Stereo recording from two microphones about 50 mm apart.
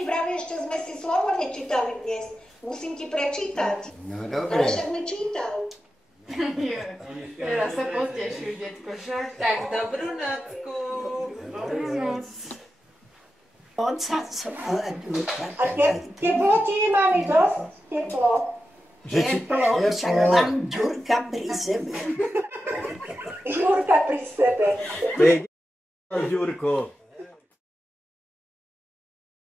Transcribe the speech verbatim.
Práve ešte sme si slovo nečítali dnes. Musím ti prečítať. No dobre. Ale však mi čítal. Teraz sa potešil, detko, však. Tak, dobrú nocku. Dobrú noc. Odsacovala ducha. A teplo ti je, mami, dosť? Teplo. Teplo, však mám Ďurka pri sebe. Ďurka pri sebe. Ďurko.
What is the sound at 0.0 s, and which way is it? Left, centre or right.
A woman's voice, centre.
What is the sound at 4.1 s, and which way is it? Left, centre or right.
A woman's voice, centre.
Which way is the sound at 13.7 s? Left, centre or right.
Centre.